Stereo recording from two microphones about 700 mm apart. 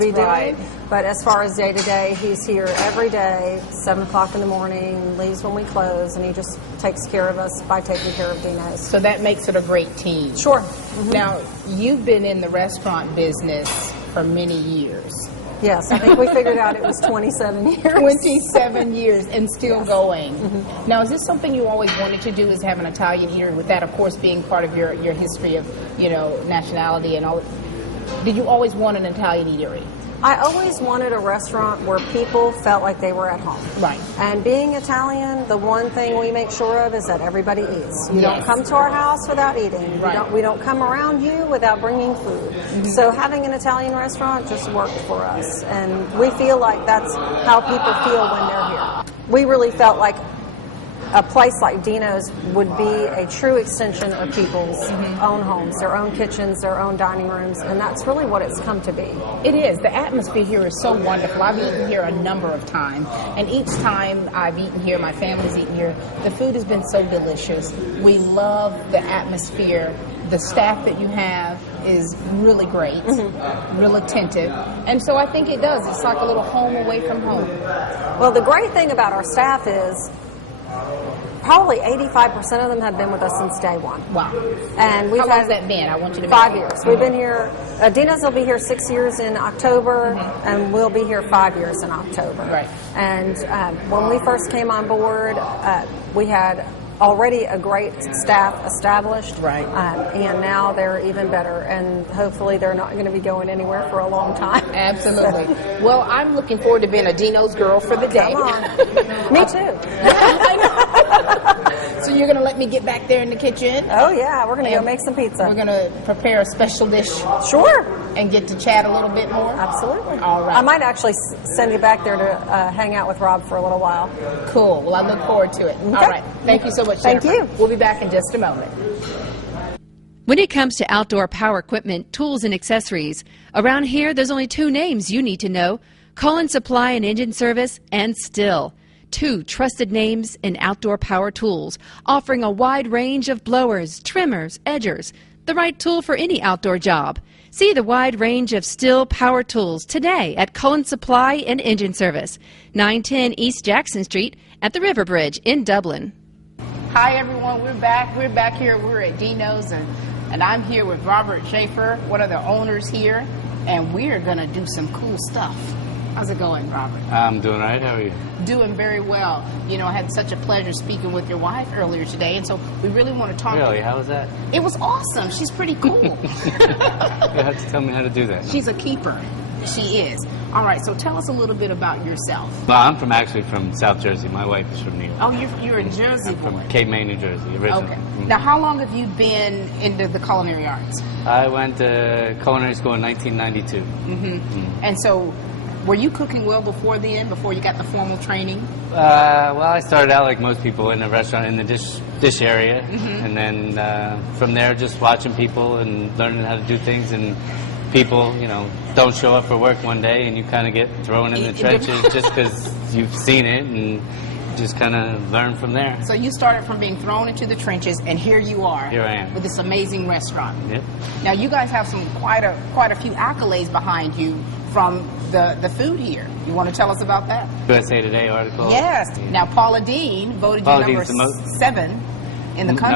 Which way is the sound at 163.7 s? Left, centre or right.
Right.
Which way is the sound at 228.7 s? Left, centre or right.
Right.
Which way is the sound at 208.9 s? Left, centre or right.
Left.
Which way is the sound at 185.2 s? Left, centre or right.
Right.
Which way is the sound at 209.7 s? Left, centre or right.
Left.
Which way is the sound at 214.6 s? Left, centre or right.
Left.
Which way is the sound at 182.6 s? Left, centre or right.
Left.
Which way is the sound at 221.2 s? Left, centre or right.
Right.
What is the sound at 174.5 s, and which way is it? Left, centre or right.
A woman's voice, right.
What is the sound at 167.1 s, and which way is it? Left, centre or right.
Speech, left.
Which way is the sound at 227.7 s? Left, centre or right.
Left.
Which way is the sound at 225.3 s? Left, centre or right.
Right.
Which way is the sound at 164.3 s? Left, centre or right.
Right.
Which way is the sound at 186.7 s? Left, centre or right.
Left.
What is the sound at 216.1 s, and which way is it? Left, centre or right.
A woman's voice, right.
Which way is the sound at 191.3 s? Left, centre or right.
Left.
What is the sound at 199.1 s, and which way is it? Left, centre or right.
A man's voice, left.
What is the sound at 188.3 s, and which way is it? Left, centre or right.
A woman's voice, right.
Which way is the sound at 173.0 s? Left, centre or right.
Right.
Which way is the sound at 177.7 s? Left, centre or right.
Left.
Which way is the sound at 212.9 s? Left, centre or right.
Left.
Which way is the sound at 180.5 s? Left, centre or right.
Right.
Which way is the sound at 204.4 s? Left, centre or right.
Left.